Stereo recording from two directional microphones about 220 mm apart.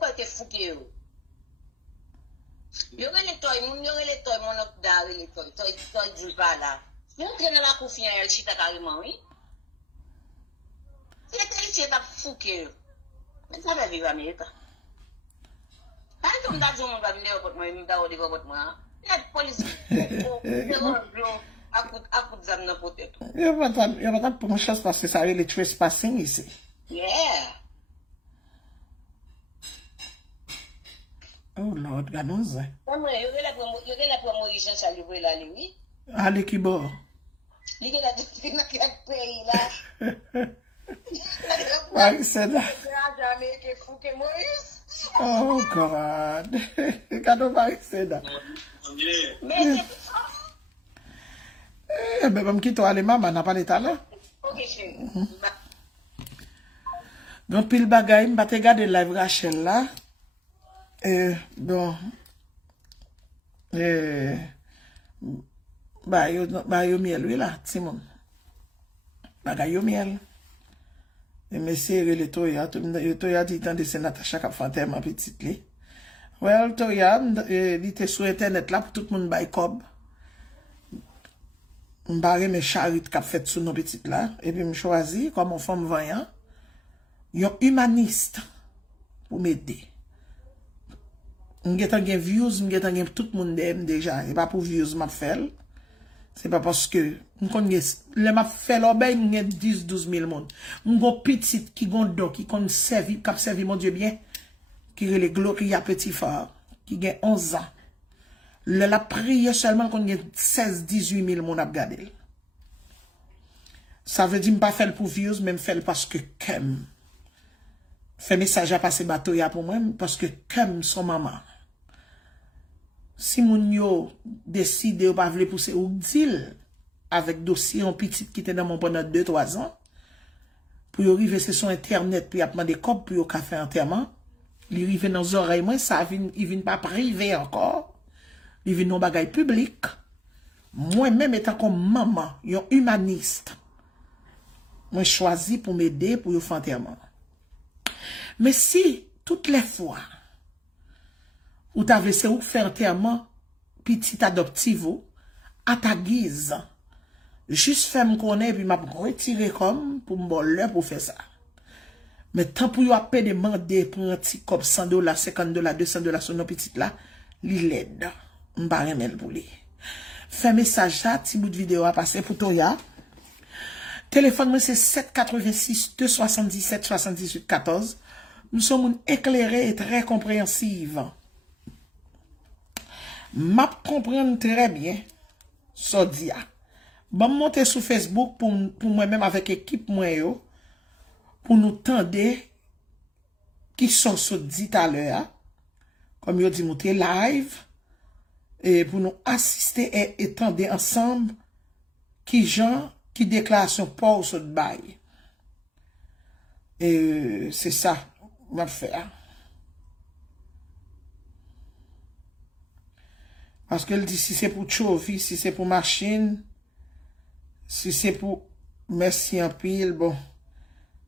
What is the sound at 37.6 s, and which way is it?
A woman's voice, 35° left (ahead or behind).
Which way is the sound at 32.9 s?
30° left (ahead or behind).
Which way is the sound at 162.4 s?
Centre (ahead or behind).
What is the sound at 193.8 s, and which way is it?
Speech, centre (ahead or behind).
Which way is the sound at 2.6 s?
30° left (ahead or behind).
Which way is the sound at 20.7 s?
30° left (ahead or behind).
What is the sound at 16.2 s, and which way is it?
A woman's voice, 30° left (ahead or behind).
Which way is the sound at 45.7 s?
5° left (ahead or behind).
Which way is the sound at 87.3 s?
Centre (ahead or behind).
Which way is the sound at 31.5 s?
Centre (ahead or behind).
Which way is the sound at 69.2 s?
Centre (ahead or behind).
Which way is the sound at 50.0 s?
30° left (ahead or behind).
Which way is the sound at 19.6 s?
5° left (ahead or behind).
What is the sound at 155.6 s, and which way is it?
Speech, centre (ahead or behind).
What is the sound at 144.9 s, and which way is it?
A woman's voice, centre (ahead or behind).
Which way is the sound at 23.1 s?
5° left (ahead or behind).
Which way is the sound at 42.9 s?
35° left (ahead or behind).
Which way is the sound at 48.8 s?
35° left (ahead or behind).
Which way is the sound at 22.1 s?
35° left (ahead or behind).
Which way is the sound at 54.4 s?
30° left (ahead or behind).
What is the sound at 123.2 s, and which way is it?
Speech, centre (ahead or behind).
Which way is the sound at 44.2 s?
35° left (ahead or behind).